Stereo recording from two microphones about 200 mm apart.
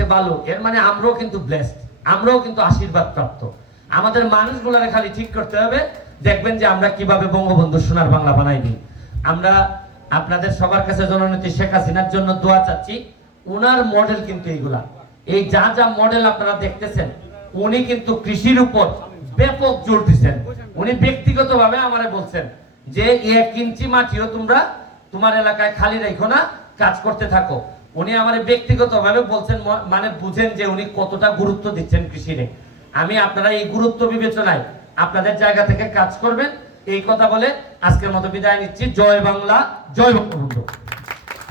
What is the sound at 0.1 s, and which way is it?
Speech, 55° left (ahead or behind).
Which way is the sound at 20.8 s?
55° left (ahead or behind).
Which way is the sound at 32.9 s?
60° left (ahead or behind).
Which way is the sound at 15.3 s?
55° left (ahead or behind).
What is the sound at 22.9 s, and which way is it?
Speech, 55° left (ahead or behind).